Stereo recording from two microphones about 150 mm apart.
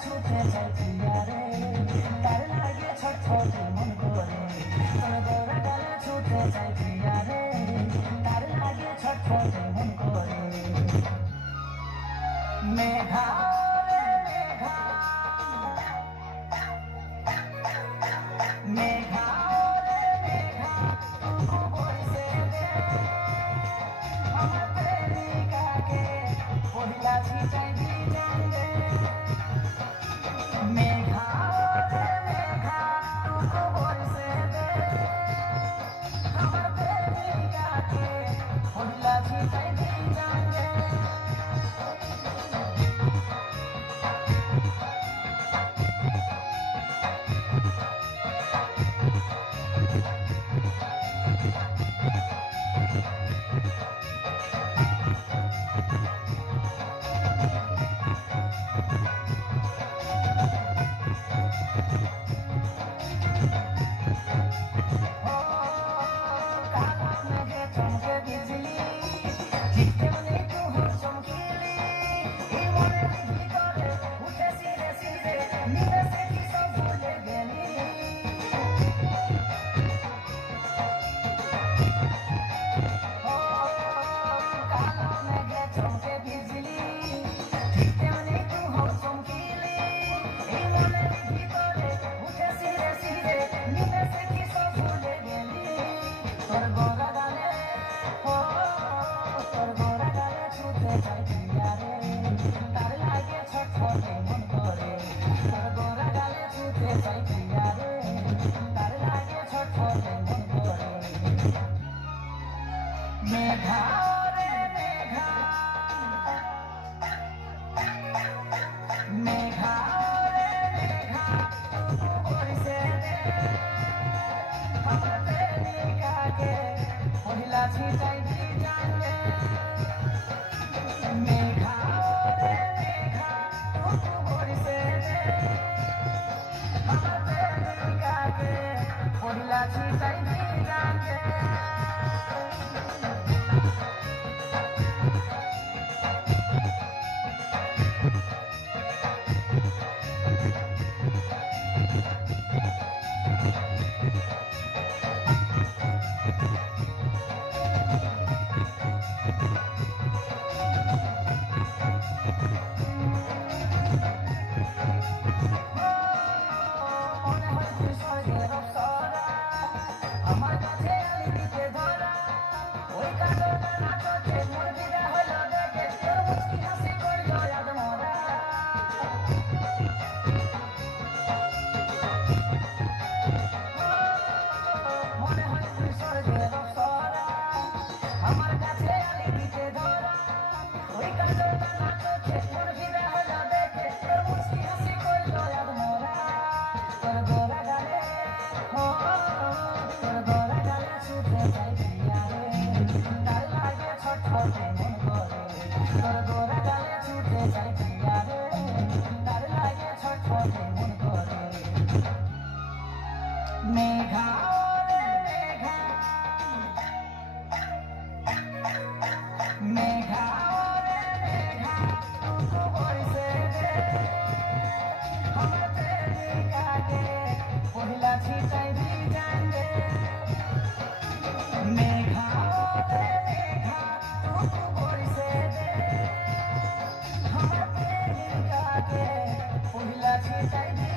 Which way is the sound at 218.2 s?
50° right (ahead or behind).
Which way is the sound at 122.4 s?
45° right (ahead or behind).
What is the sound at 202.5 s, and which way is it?
Music, 40° right (ahead or behind).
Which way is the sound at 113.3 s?
45° right (ahead or behind).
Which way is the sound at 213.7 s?
40° right (ahead or behind).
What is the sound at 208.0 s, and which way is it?
Music, 40° right (ahead or behind).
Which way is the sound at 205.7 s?
40° right (ahead or behind).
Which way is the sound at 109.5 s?
45° right (ahead or behind).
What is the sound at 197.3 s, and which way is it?
Music, 40° right (ahead or behind).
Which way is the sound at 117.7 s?
45° right (ahead or behind).